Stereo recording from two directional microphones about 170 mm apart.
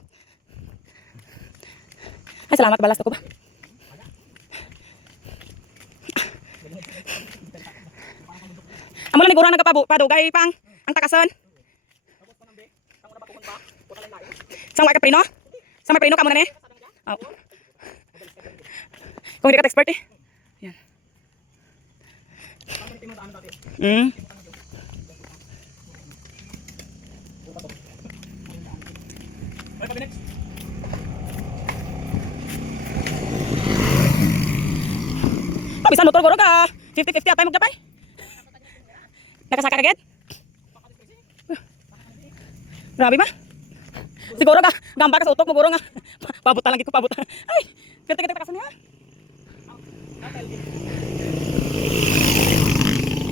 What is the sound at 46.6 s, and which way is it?
Speech, 45° left (ahead or behind).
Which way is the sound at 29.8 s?
55° left (ahead or behind).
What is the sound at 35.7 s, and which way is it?
Speech, 40° left (ahead or behind).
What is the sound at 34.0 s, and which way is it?
Vehicle, 20° left (ahead or behind).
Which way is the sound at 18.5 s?
45° left (ahead or behind).